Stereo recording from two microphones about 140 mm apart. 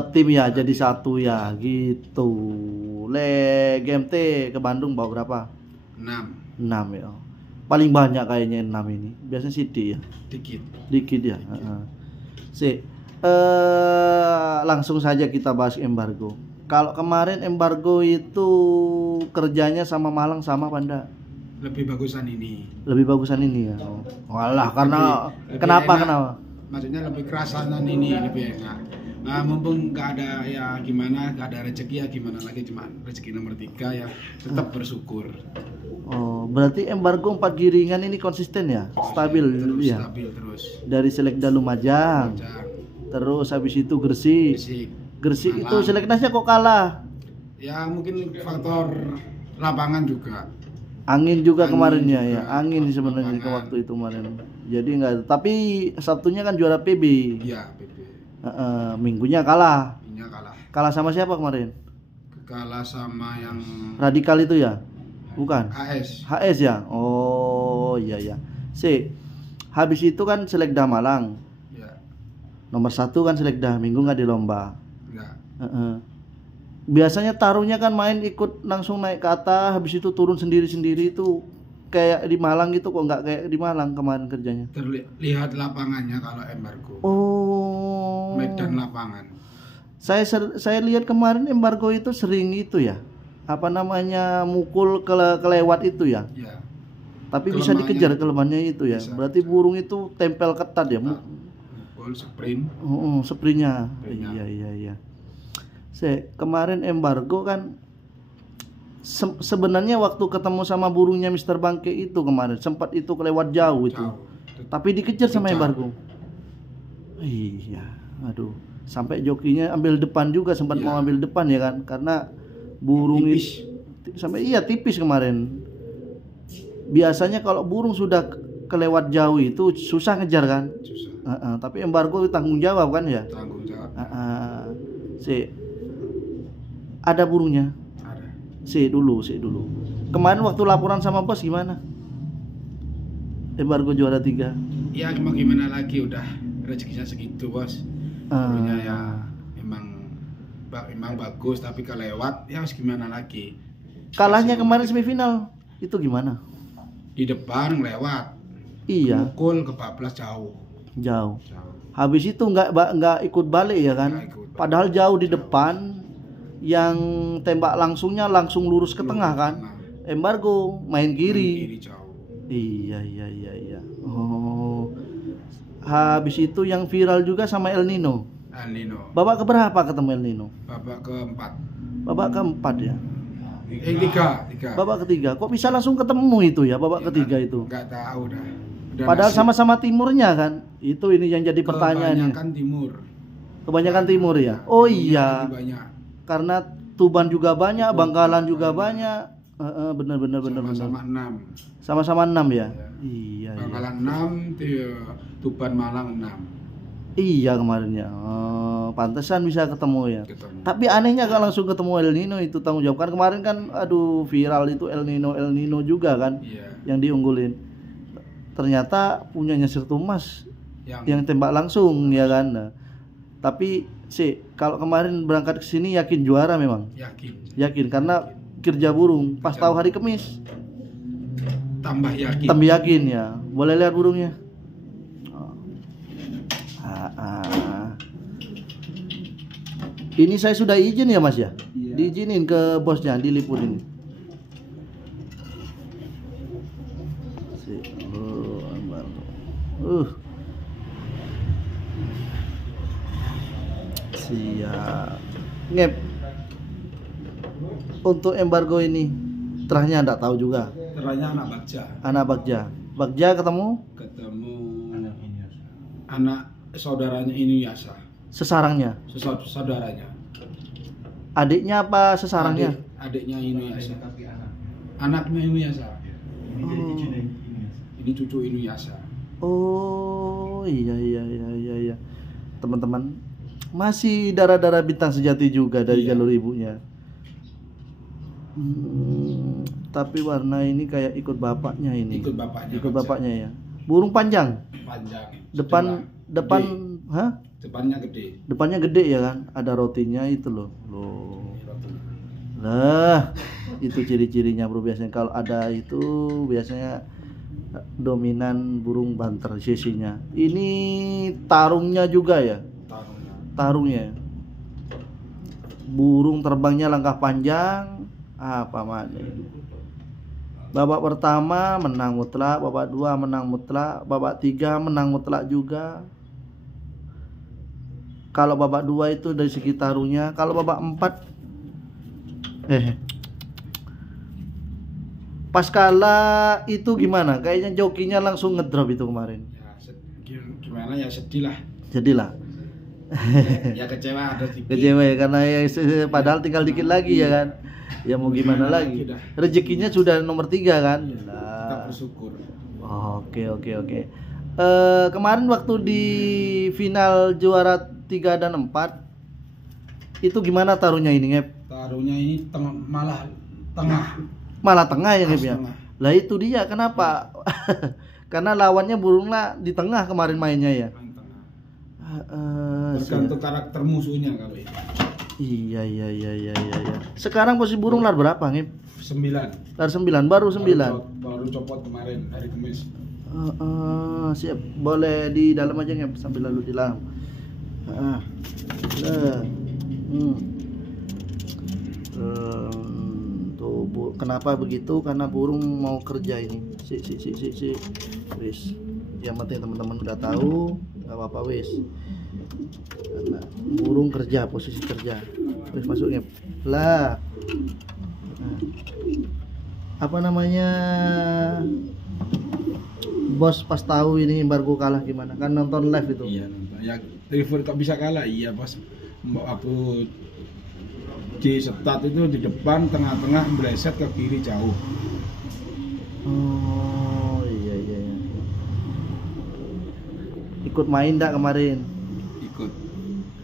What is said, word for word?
tim ya jadi satu ya gitu. Le G M T ke Bandung bawa berapa? enam. enam ya. Paling banyak kayaknya enam ini. Biasanya Siti ya. Dikit. Dikit ya. Dikit. Uh-huh. Si eh langsung saja kita bahas embargo. Kalau kemarin embargo itu kerjanya sama Malang sama Panda. Lebih bagusan ini. Lebih bagusan ini ya. Walah, karena lebih, kenapa lebih kenapa? Maksudnya lebih kerasanan ini lebih enak. Nah, mumpung nggak ada ya gimana, nggak ada rezeki ya gimana lagi, cuma rezeki nomor tiga ya tetap bersyukur. Oh, berarti embargo empat giringan ini konsisten ya, stabil terus, ya. Stabil terus. Dari Selekda Lumajang, Lumajang. Terus habis itu Gresik. Gresik, Gresik itu Seleknasnya kok kalah? Ya mungkin faktor lapangan juga. Angin juga angin kemarinnya juga. Ya, angin sebenarnya ke waktu itu kemarin. Jadi nggak, tapi Sabtunya kan juara P B. Iya, P B. Uh, uh, minggunya kalah. Minggunya kalah. Kalah sama siapa kemarin? Kalah sama yang Radikal itu ya? Bukan. H S. H S ya? Oh, iya ya. Si. Habis itu kan Selekda Malang. Ya. Nomor satu kan Selekda, minggu nggak di lomba. Enggak. Uh, uh. Biasanya taruhnya kan main ikut langsung naik ke atas, habis itu turun sendiri-sendiri itu kayak di Malang gitu kok nggak kayak di Malang kemarin kerjanya. Terlihat lapangannya kalau embargo. Oh. Medan lapangan. Saya saya lihat kemarin embargo itu sering itu ya. Apa namanya mukul ke kelewat itu ya. Ya. Tapi bisa dikejar kelemahannya itu ya. Berarti burung itu tempel ketat ya. Mukul sprint. Oh, sprintnya. Iya iya iya. Saya kemarin embargo kan se- sebenarnya waktu ketemu sama burungnya Mister Bangke itu kemarin sempat itu kelewat jauh itu. Jauh. Tapi dikejar sama embargo. Iya, aduh. Sampai jokinya ambil depan juga, sempat ya. Mau ambil depan ya kan, karena burung tipis. Itu sampai iya tipis kemarin. Biasanya kalau burung sudah kelewat jauh itu susah ngejar kan. Susah. Uh-uh, tapi embargo tanggung jawab kan ya. Tanggung jawab. Uh-uh. Si ada burungnya. Ada. Si dulu, si dulu. Kemarin waktu laporan sama bos gimana? Embargo juara tiga. Ya mau gimana lagi, udah rezekinya segitu bos. Burungnya uh. ya emang emang bagus, tapi kelewat ya harus gimana lagi. Kalahnya kemarin semifinal itu gimana? Di depan lewat. Iya. Mukul kebablas jauh. Jauh. Jauh. Habis itu nggak nggak ikut balik ya kan? Ikut, padahal jauh di jauh. Depan, yang tembak langsungnya langsung lurus ke lurus tengah kan? Tengah. Embargo main kiri. Main kiri jauh. Iya iya iya iya. Oh. Habis itu yang viral juga sama El Nino. El Nino. Babak keberapa ketemu El Nino? Babak keempat. Babak keempat ya. Eh tiga, tiga. Babak ketiga. Kok bisa langsung ketemu itu ya babak ya, ketiga itu? Enggak tahu dah. Udah padahal nasib. Sama-sama timurnya kan. Itu ini yang jadi pertanyaannya. Kebanyakan timur. Kebanyakan timur ya. Oh iya. Banyak. Karena Tuban juga banyak, Bangkalan juga banyak. Uh, uh, benar benar benar benar. Sama-sama enam. Sama-sama enam ya. Ya. Iya. Bangkalan iya. enam, Tuban Malang enam. Iya kemarin ya. Uh, pantesan bisa ketemu ya. Ketemu. Tapi anehnya gak langsung ketemu El Nino itu tanggung jawab kan kemarin kan aduh viral itu El Nino El Nino juga kan. Iya. Yang diunggulin. Ternyata punyanya Sir Thomas yang, yang tembak langsung ya kan. Nah, Tapi sih kalau kemarin berangkat ke sini yakin juara memang. Yakin. Yakin karena yakin. Kerja burung pas tahu hari Kamis. Tambah yakin. Tambah yakin ya. Boleh lihat burungnya. Oh. Ah, ah. Ini saya sudah izin ya Mas ya? Iya. Diizinin ke bosnya diliput ini. Uh. Siap. Ngep. Untuk embargo ini terahnya enggak tahu juga. Terahnya anak Bagja. Anak Bagja. Bagja ketemu? Ketemu anak Inyasa. Anak saudaranya Inyasa. Sesarangnya. Saudaranya. Adiknya apa sesarangnya? Adik, adiknya Inyasa. Anaknya Inyasa. Oh. Ini cucu Inyasa. Oh iya iya iya iya iya. Teman-teman, masih darah-darah bintang sejati juga dari iya. Jalur ibunya. Hmm, tapi warna ini kayak ikut bapaknya ini. Ikut bapaknya. Ikut bapaknya ya. Burung panjang. Panjang. Depan Setelah depan gede. Hah? Depannya gede. Depannya gede ya kan? Ada rotinya itu loh. Loh. Lah, itu ciri-cirinya bro. Biasanya kalau ada itu biasanya dominan burung banter sisinya. Ini tarungnya juga ya? Tarungnya. Tarungnya. Burung terbangnya langkah panjang. Apa mana? Babak pertama menang mutlak, babak dua menang mutlak, babak tiga menang mutlak juga. Kalau babak dua itu dari segi tarungnya, kalau babak empat eh pas kalah itu gimana? Kayaknya jokinya langsung ngedrop itu kemarin. Ya, gimana ya, sedih lah. Sedih lah. Ya kecewa ada dikit. Kecewa ya karena ya, padahal tinggal dikit lagi ya kan. Ya mau gimana, gimana lagi? lagi Rezekinya sudah nomor tiga kan. Ya, kita bersyukur. Oke oke oke. Uh, kemarin waktu di final juara tiga dan empat itu gimana taruhnya ini, Ngep? Taruhnya ini tengah, malah tengah. Malah tengah ya, Ngep ya. Lah itu dia kenapa? Karena lawannya burunglah di tengah kemarin mainnya ya. Uh, uh, Tergantung karakter musuhnya kalau itu. Iya iya iya iya iya. Sekarang posisi burung lar berapa, Ngip? sembilan. Lar sembilan, baru sembilan. Baru, baru copot kemarin hari Kamis. Uh, uh, siap, boleh di dalam aja Ngip sambil lalu di dalam. Ah. Uh, hmm. Uh, tuh bu, kenapa begitu? Karena burung mau kerja ini. Si si si si si. Wis. Yang penting teman-teman udah tahu, nggak apa-apa wis. Karena burung kerja, posisi kerja. Wis masuknya lah. Nah, apa namanya, bos pas tahu ini embargo kalah gimana? Kan nonton live itu. Iya nonton. Ya telepon kok bisa kalah? Iya pas mbak aku di start itu di depan, tengah-tengah, meleset ke kiri jauh. Oh iya iya. Ikut main enggak kemarin? Ikut.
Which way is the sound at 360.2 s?
20° right (ahead or behind).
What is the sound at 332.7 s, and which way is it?
Rodents, 10° right (ahead or behind).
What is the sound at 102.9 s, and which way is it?
Speech, 15° right (ahead or behind).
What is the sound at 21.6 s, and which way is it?
A man's voice, 5° left (ahead or behind).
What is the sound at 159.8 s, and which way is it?
Speech, centre (ahead or behind).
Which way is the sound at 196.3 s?
15° right (ahead or behind).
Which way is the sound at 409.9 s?
30° right (ahead or behind).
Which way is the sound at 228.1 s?
15° right (ahead or behind).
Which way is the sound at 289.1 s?
20° right (ahead or behind).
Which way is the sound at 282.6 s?
20° right (ahead or behind).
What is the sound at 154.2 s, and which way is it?
A man's voice, 15° right (ahead or behind).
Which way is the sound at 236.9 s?
30° right (ahead or behind).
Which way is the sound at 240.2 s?
30° right (ahead or behind).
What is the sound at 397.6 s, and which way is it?
Speech, 35° right (ahead or behind).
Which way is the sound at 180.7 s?
5° left (ahead or behind).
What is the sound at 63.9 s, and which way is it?
Speech, 15° right (ahead or behind).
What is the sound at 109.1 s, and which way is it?
Speech, 15° right (ahead or behind).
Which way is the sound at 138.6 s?
20° right (ahead or behind).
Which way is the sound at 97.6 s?
25° right (ahead or behind).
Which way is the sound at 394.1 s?
30° right (ahead or behind).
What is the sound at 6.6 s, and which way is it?
Speech, 15° right (ahead or behind).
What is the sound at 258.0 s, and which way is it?
Speech, 20° right (ahead or behind).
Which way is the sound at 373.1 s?
25° left (ahead or behind).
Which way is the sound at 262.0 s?
20° right (ahead or behind).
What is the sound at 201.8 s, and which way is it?
Speech, 15° right (ahead or behind).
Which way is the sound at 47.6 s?
Centre (ahead or behind).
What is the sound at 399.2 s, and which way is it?
Speech, 30° right (ahead or behind).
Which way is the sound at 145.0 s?
Centre (ahead or behind).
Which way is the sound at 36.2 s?
15° right (ahead or behind).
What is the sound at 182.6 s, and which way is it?
A man's voice, 20° right (ahead or behind).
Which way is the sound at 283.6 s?
35° right (ahead or behind).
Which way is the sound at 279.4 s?
20° right (ahead or behind).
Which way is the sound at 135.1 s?
15° right (ahead or behind).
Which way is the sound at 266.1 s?
10° left (ahead or behind).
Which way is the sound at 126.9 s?
20° right (ahead or behind).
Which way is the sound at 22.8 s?
20° right (ahead or behind).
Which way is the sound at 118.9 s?
20° right (ahead or behind).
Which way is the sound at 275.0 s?
10° left (ahead or behind).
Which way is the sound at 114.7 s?
20° right (ahead or behind).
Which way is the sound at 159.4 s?
Centre (ahead or behind).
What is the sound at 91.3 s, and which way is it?
Speech, 15° right (ahead or behind).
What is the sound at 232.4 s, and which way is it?
A man's voice, 20° right (ahead or behind).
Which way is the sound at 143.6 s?
15° right (ahead or behind).